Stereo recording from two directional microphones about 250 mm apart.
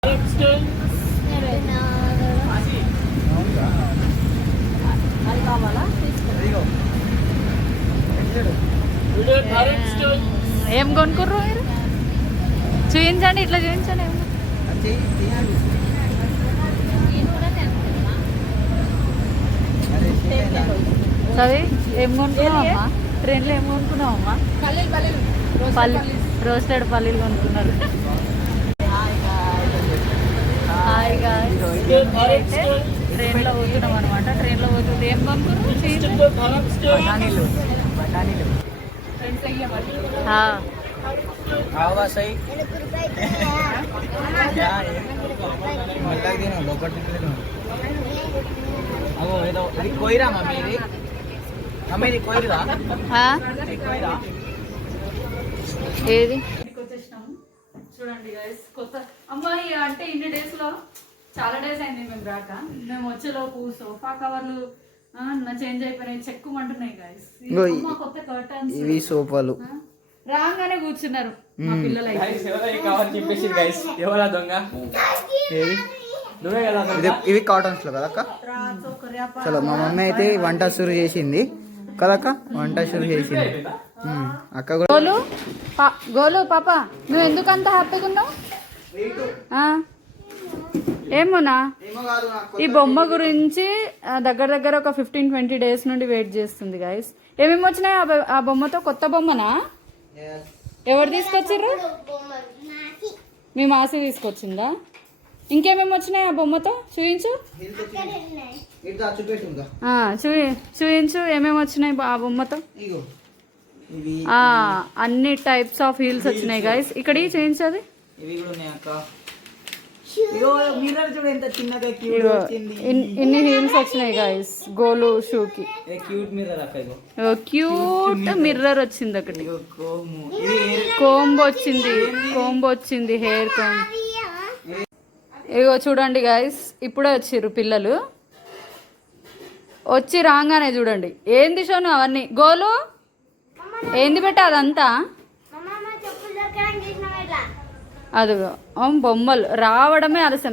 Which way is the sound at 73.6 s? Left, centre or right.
Centre.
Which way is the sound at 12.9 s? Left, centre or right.
Centre.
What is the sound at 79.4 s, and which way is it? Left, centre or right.
Speech, centre.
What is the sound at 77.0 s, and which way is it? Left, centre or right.
Speech, centre.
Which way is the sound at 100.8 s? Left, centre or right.
Right.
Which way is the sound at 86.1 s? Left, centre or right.
Centre.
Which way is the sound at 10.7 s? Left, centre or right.
Centre.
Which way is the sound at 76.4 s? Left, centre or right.
Centre.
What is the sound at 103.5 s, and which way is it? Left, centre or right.
A woman's voice, right.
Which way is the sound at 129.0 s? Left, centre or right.
Centre.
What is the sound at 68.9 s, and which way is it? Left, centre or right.
Speech, centre.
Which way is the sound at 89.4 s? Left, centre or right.
Centre.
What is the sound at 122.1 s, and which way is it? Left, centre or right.
A woman's voice, centre.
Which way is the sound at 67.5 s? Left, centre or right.
Centre.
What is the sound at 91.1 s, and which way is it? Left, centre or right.
A woman's voice, centre.